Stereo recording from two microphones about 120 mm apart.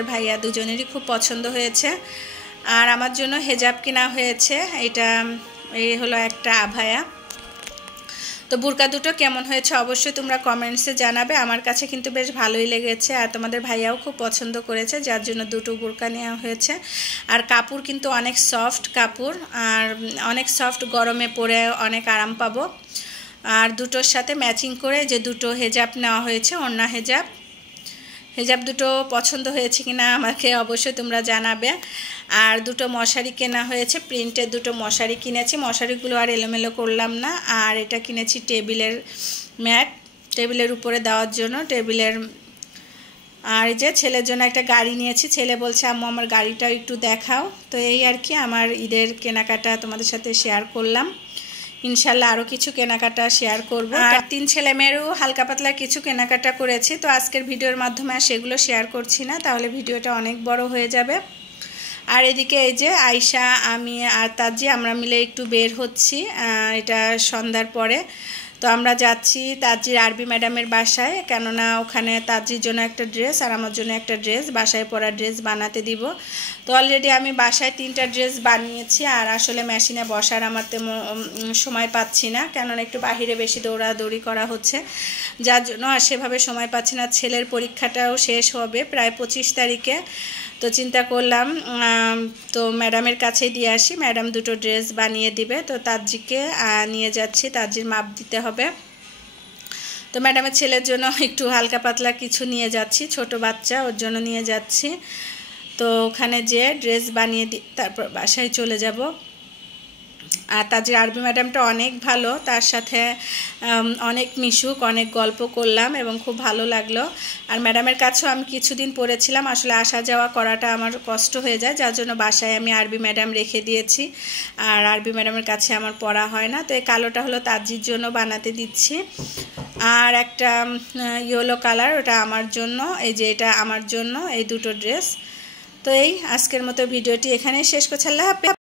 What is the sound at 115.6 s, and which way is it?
A woman's voice, 10° left (ahead or behind).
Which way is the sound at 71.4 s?
5° left (ahead or behind).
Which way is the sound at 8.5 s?
5° left (ahead or behind).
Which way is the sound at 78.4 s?
15° left (ahead or behind).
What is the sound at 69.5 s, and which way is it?
A woman's voice, 15° left (ahead or behind).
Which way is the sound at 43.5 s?
10° left (ahead or behind).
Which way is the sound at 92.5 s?
10° left (ahead or behind).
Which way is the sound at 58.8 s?
15° left (ahead or behind).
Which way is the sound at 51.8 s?
20° left (ahead or behind).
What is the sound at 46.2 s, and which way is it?
A woman's voice, 25° left (ahead or behind).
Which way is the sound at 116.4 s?
25° left (ahead or behind).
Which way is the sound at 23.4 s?
5° left (ahead or behind).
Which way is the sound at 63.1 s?
10° left (ahead or behind).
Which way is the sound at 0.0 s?
10° left (ahead or behind).